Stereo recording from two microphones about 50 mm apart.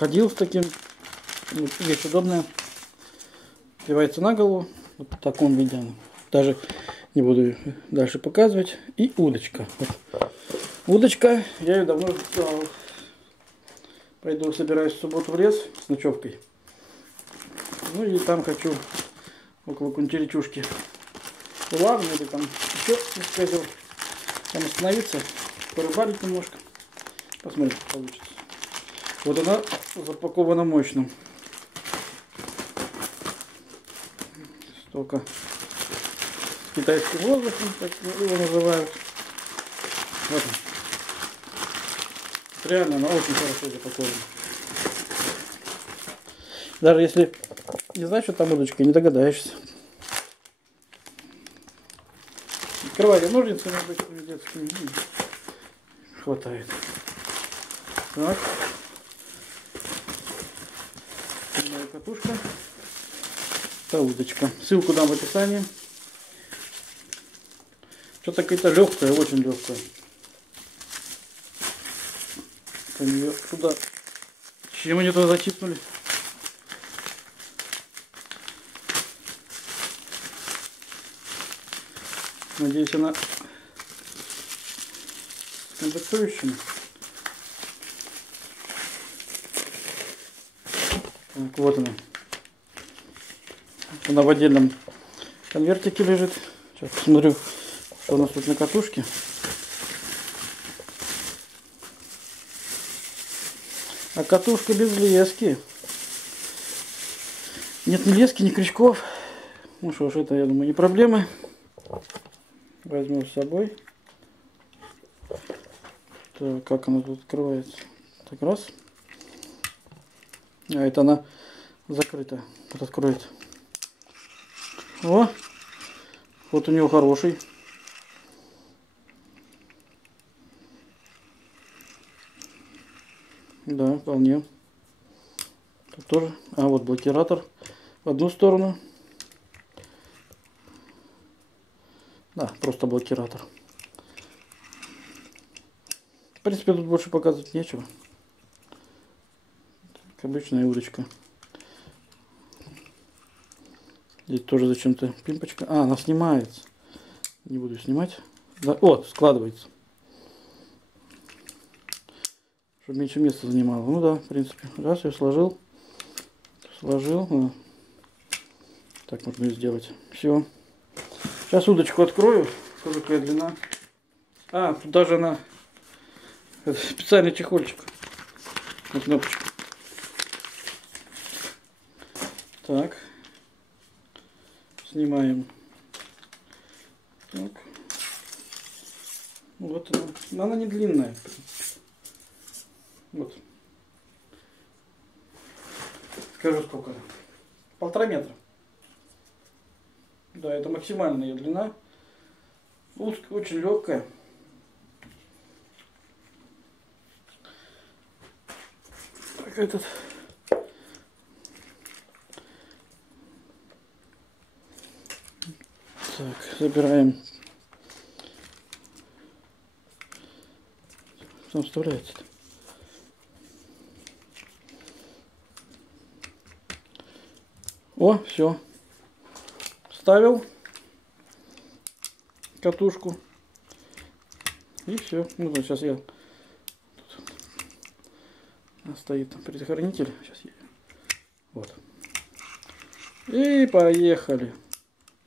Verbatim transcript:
Ходил с таким, вот, вещь удобная, одевается на голову, вот в таком виде. Даже не буду дальше показывать. И удочка. Вот. Удочка, я ее давно сделал. Пойду, собираюсь в субботу в лес с ночевкой. Ну и там хочу около Кунтиричушки улавлю или там еще скажу, там остановиться, порыбалить немножко, посмотреть, что получится. Вот она запакована мощно. Столько китайский воздух, так его называют. Вот он. Реально она очень хорошо запакована. Даже если не знаешь, что там удочка, не догадаешься. Открываю ножницами обычными детскими. Хватает. Так. Моя катушка. Это удочка. Ссылку дам в описании. Что-то какая-то легкая, очень легкая. Ее туда. Чем они туда зачипнули? Надеюсь, она с комплектующим. Так, вот она. Она в отдельном конвертике лежит. Сейчас посмотрю, что у нас тут на катушке. А катушка без лески. Нет ни лески, ни крючков. Ну что ж, это, я думаю, не проблема. Возьму с собой. Так, как она тут открывается? Так, раз. А это она закрыта. Вот откроет. О! Вот у него хороший. Да, вполне. Тут тоже. А вот блокиратор в одну сторону. Да, просто блокиратор. В принципе, тут больше показывать нечего. Так, обычная удочка. Здесь тоже зачем-то пимпочка. А, она снимается. Не буду снимать. Да, о, складывается. Чтобы меньше места занимало. Ну да, в принципе. Раз, я сложил. Сложил. А. Так можно и сделать. Все. Сейчас удочку открою. Сколько какая длина. А, тут даже она... Это специальный чехольчик. На кнопочку. Так. Снимаем. Так. Вот она. Но она не длинная. Вот. Скажу сколько. Полтора метра. Да, это максимальная ее длина. Узкая, очень легкая. Так, этот. Так, забираем. Что вставляется-то? О, все. Ставил катушку. И все. Ну, да, сейчас я... Тут стоит предохранитель. Сейчас я... Вот. И поехали.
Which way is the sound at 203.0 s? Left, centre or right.
Centre.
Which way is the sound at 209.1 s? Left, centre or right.
Right.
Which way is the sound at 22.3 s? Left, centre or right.
Centre.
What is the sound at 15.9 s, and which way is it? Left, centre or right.
Speech, right.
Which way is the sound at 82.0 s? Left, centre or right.
Centre.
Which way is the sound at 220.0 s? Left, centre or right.
Centre.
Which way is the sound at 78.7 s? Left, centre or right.
Right.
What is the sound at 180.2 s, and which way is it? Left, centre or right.
Crumpling, right.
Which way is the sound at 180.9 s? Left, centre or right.
Right.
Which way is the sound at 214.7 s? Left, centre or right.
Right.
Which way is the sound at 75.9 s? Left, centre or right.
Right.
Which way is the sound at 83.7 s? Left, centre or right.
Centre.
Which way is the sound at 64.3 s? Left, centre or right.
Right.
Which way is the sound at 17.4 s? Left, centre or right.
Right.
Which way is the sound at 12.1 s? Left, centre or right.
Right.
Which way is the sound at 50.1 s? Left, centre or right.
Centre.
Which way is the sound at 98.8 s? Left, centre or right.
Centre.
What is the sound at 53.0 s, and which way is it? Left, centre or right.
Speech, centre.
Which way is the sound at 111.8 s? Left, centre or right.
Centre.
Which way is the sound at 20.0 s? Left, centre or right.
Right.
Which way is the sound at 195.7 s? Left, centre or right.
Right.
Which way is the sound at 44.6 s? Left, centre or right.
Right.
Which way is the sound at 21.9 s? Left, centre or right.
Centre.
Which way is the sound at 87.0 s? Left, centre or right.
Right.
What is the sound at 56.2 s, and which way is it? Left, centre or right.
Speech, right.